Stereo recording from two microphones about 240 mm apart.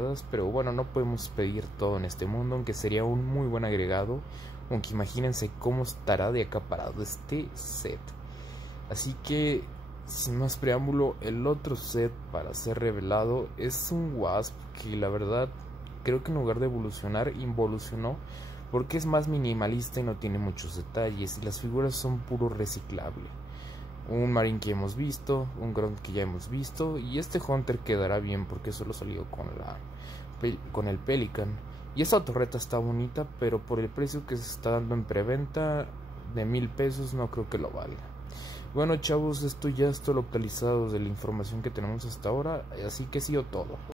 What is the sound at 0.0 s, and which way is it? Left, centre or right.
Speech, centre.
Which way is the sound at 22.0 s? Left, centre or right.
Centre.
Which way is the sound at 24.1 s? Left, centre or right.
Centre.